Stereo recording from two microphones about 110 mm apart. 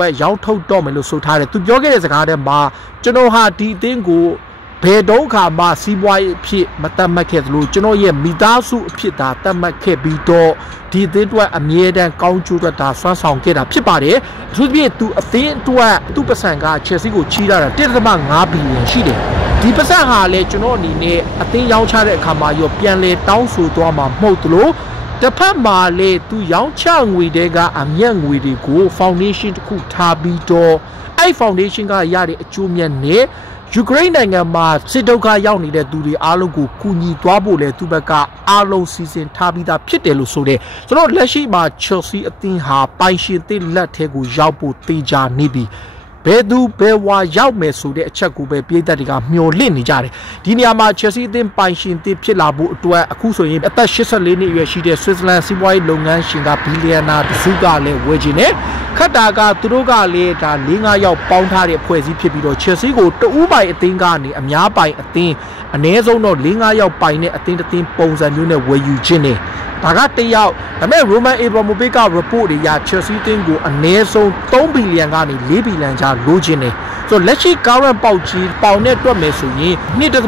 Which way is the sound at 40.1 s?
55° left (ahead or behind).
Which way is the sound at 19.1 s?
5° left (ahead or behind).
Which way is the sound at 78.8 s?
45° left (ahead or behind).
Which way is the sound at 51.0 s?
40° left (ahead or behind).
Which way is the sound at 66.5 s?
30° left (ahead or behind).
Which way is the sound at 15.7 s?
25° left (ahead or behind).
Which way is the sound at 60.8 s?
35° left (ahead or behind).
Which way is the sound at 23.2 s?
30° left (ahead or behind).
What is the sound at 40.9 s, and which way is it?
Speech, 40° left (ahead or behind).